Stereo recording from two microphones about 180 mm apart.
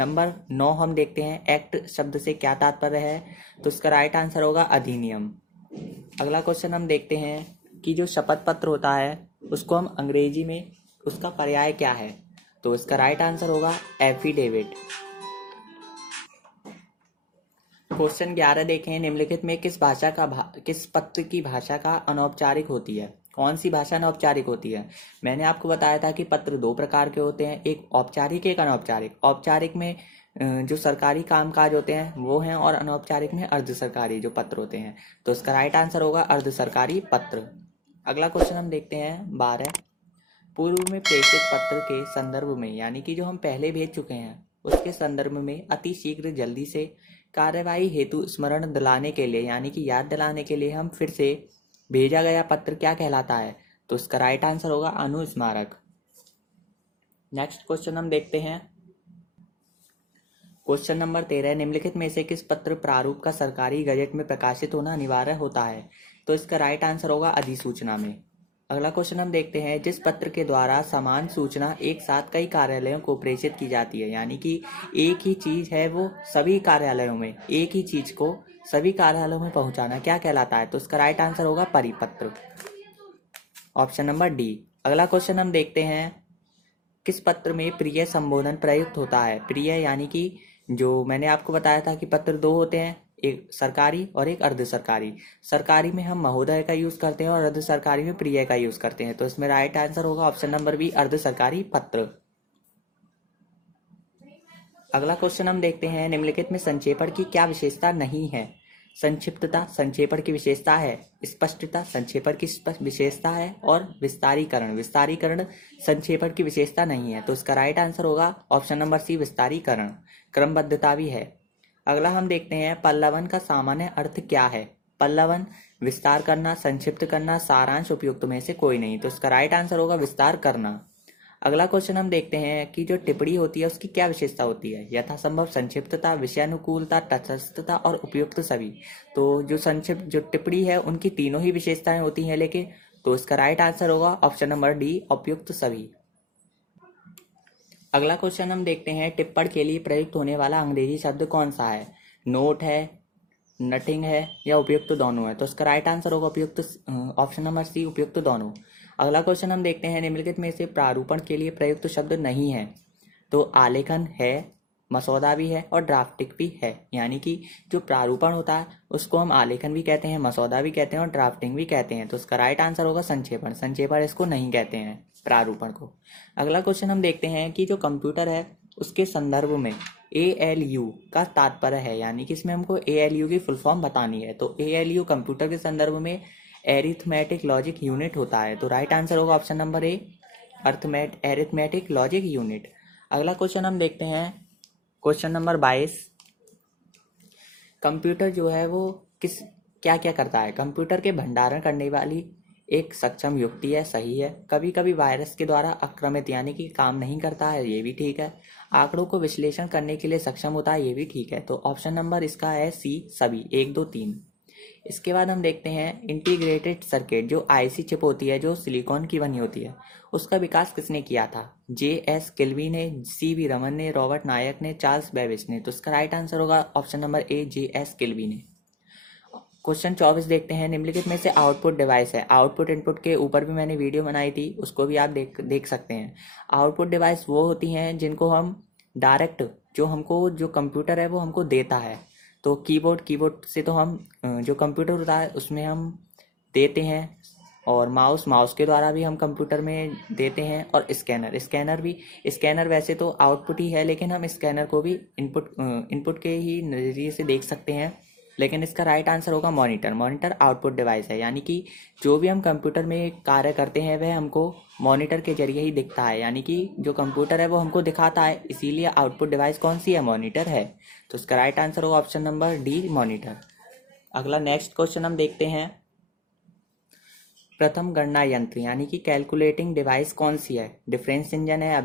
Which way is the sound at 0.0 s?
50° left (ahead or behind).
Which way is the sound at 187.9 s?
50° left (ahead or behind).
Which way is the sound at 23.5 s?
50° left (ahead or behind).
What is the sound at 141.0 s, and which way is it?
Speech, 55° left (ahead or behind).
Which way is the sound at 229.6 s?
50° left (ahead or behind).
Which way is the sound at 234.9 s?
50° left (ahead or behind).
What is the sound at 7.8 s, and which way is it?
Speech, 30° left (ahead or behind).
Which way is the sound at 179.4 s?
45° left (ahead or behind).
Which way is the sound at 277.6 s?
50° left (ahead or behind).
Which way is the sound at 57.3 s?
30° left (ahead or behind).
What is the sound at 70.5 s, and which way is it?
Speech, 50° left (ahead or behind).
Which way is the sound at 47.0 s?
50° left (ahead or behind).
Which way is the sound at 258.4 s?
50° left (ahead or behind).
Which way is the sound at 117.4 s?
55° left (ahead or behind).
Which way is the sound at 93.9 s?
50° left (ahead or behind).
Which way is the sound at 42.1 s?
50° left (ahead or behind).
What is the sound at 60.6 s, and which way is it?
Speech, 45° left (ahead or behind).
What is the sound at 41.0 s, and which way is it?
Speech, centre (ahead or behind).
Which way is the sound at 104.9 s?
50° left (ahead or behind).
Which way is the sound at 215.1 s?
50° left (ahead or behind).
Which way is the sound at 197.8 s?
50° left (ahead or behind).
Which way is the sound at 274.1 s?
35° left (ahead or behind).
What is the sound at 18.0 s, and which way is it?
Speech, 50° left (ahead or behind).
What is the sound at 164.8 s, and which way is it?
Speech, 50° left (ahead or behind).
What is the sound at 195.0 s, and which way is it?
Speech, 10° left (ahead or behind).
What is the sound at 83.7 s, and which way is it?
Speech, 50° left (ahead or behind).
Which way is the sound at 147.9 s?
50° left (ahead or behind).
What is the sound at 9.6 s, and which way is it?
Speech, 25° left (ahead or behind).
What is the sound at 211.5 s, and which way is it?
Speech, 50° left (ahead or behind).